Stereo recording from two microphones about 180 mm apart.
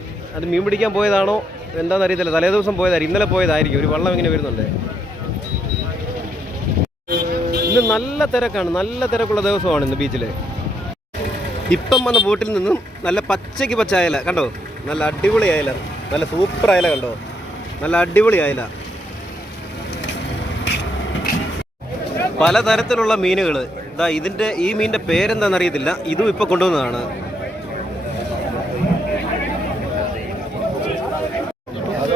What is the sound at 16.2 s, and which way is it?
A man's voice, 5° left (ahead or behind).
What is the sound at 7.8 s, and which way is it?
Speech, 5° left (ahead or behind).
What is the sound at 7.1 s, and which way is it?
Music, 60° right (ahead or behind).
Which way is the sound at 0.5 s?
5° right (ahead or behind).